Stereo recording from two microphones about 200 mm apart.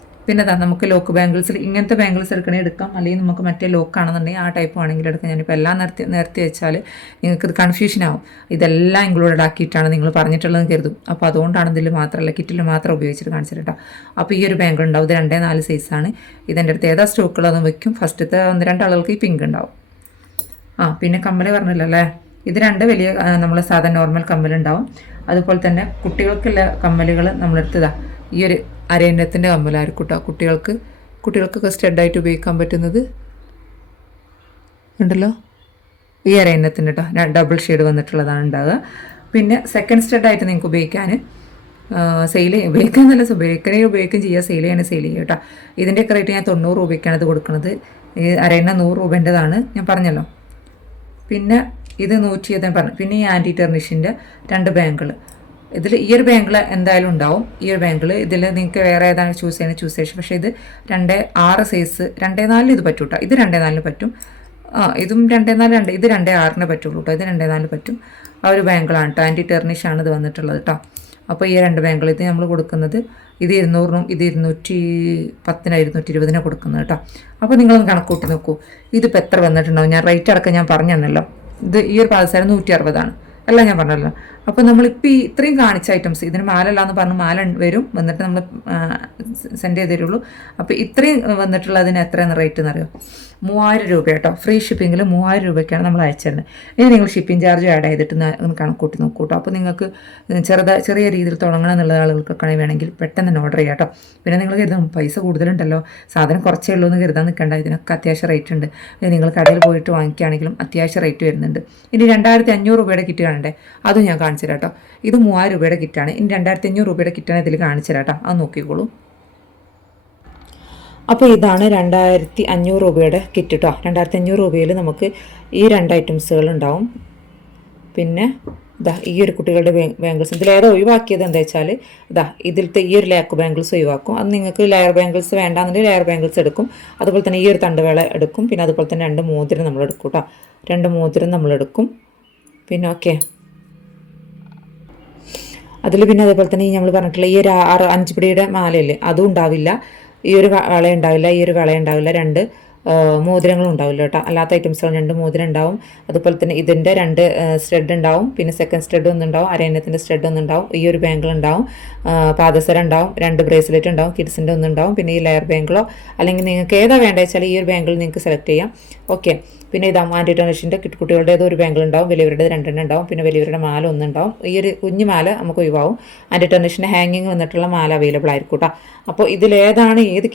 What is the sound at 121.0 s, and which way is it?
A woman's voice, 30° left (ahead or behind).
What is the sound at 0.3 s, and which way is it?
Speech, 55° left (ahead or behind).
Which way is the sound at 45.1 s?
55° left (ahead or behind).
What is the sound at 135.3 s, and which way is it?
Speech, 30° left (ahead or behind).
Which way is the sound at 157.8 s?
40° left (ahead or behind).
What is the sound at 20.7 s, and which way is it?
Speech, 60° left (ahead or behind).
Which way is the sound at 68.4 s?
55° left (ahead or behind).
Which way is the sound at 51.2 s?
55° left (ahead or behind).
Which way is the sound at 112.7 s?
55° left (ahead or behind).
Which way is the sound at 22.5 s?
60° left (ahead or behind).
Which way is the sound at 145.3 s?
25° left (ahead or behind).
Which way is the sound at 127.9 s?
40° left (ahead or behind).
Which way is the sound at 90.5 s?
55° left (ahead or behind).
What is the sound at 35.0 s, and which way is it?
Speech, 40° left (ahead or behind).